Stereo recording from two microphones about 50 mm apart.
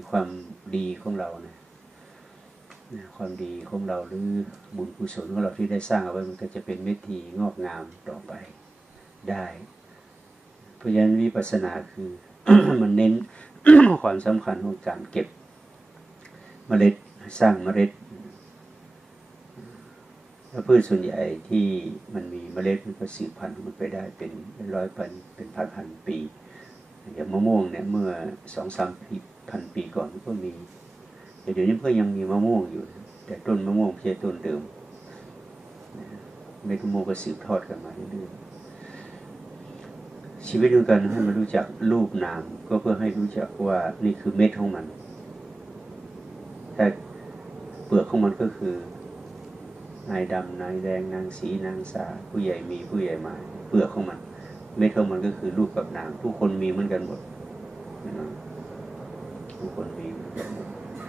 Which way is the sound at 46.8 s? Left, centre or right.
Centre.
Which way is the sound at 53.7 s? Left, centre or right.
Centre.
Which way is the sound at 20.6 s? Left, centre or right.
Centre.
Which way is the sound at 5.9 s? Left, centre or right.
Centre.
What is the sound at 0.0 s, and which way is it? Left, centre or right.
Speech, centre.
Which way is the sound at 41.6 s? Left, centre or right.
Centre.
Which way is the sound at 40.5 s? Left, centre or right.
Centre.